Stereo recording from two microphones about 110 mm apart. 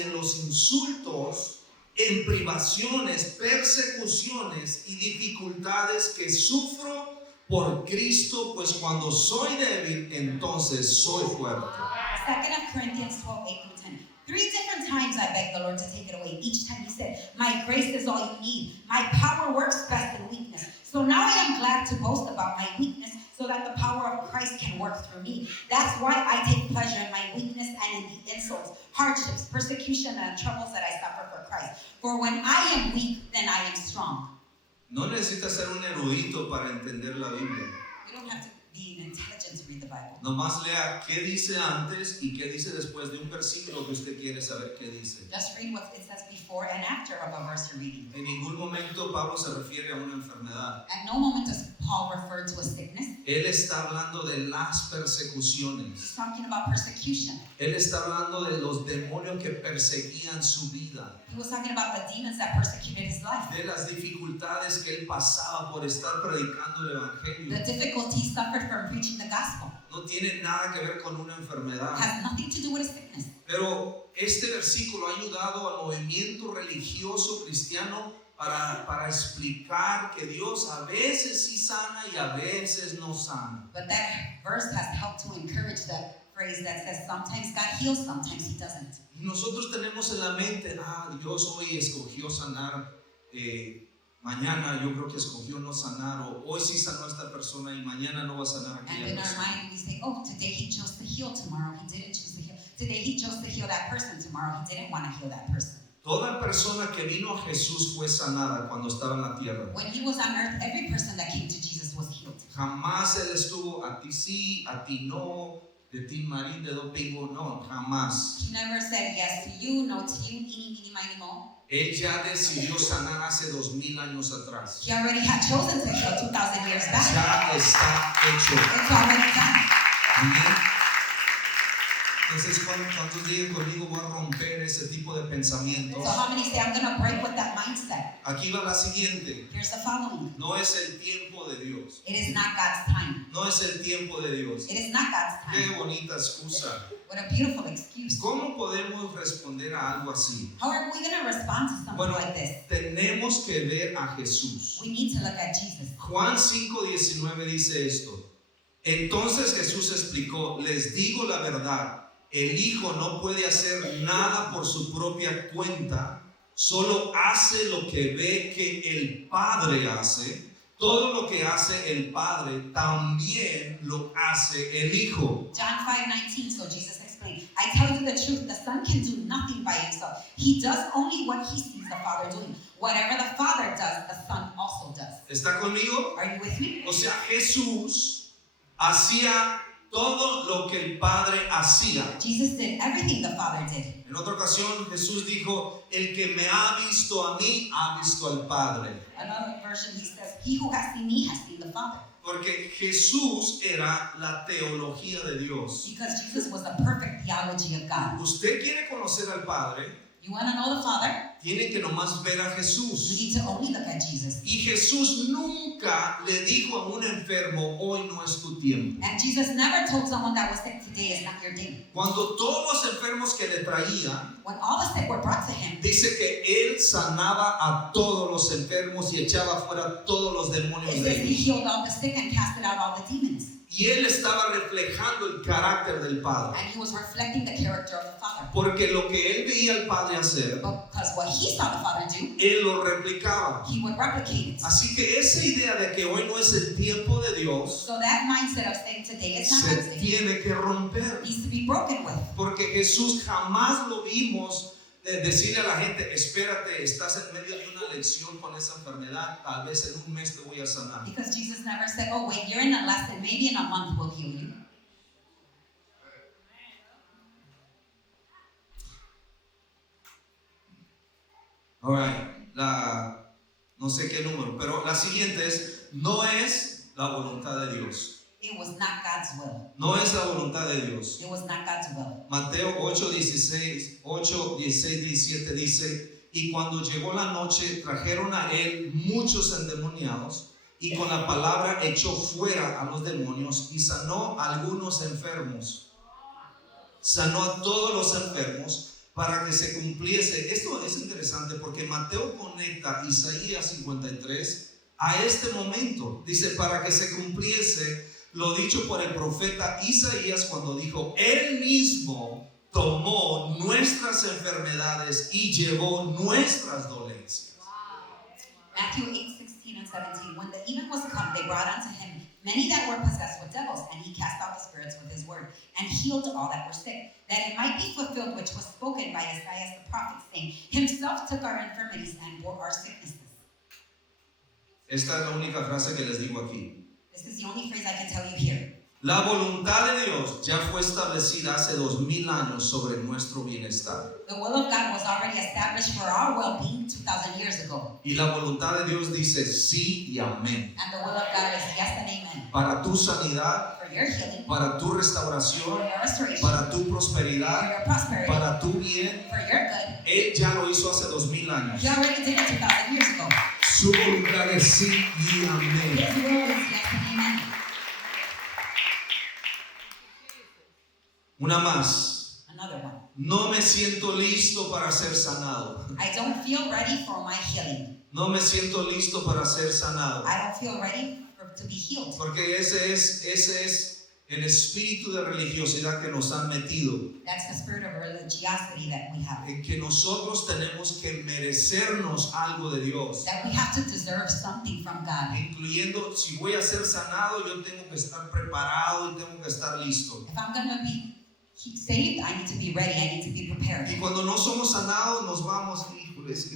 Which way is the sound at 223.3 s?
45° right (ahead or behind).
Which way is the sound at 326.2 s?
45° right (ahead or behind).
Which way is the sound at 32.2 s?
45° right (ahead or behind).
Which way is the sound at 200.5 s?
45° right (ahead or behind).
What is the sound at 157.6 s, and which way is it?
A man's voice, 10° right (ahead or behind).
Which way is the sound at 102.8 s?
45° right (ahead or behind).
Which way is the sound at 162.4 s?
45° right (ahead or behind).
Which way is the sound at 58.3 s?
45° right (ahead or behind).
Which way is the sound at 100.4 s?
45° right (ahead or behind).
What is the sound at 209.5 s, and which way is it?
Speech, 45° right (ahead or behind).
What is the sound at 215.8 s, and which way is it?
A man's voice, 45° right (ahead or behind).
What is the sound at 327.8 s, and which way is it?
Music, 45° right (ahead or behind).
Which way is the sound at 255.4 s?
45° right (ahead or behind).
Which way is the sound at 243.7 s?
45° right (ahead or behind).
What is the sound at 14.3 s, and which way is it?
A man's voice, 45° right (ahead or behind).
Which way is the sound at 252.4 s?
45° right (ahead or behind).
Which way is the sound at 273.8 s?
45° right (ahead or behind).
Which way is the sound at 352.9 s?
45° right (ahead or behind).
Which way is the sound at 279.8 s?
45° right (ahead or behind).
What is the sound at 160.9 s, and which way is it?
A woman's voice, 45° right (ahead or behind).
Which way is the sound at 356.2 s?
45° right (ahead or behind).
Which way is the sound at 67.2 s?
45° right (ahead or behind).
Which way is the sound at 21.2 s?
45° right (ahead or behind).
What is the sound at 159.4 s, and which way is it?
A woman's voice, 45° right (ahead or behind).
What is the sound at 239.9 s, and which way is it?
A man's voice, 45° right (ahead or behind).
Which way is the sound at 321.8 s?
45° right (ahead or behind).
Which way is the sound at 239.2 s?
45° right (ahead or behind).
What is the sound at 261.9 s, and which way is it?
A man's voice, 45° right (ahead or behind).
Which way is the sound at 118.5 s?
45° right (ahead or behind).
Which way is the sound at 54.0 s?
45° right (ahead or behind).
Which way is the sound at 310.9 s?
45° right (ahead or behind).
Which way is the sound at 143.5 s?
45° right (ahead or behind).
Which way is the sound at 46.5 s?
45° right (ahead or behind).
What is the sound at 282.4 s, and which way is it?
A man's voice, 45° right (ahead or behind).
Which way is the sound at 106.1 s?
45° right (ahead or behind).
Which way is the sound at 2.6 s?
45° right (ahead or behind).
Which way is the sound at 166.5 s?
45° right (ahead or behind).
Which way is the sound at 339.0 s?
45° right (ahead or behind).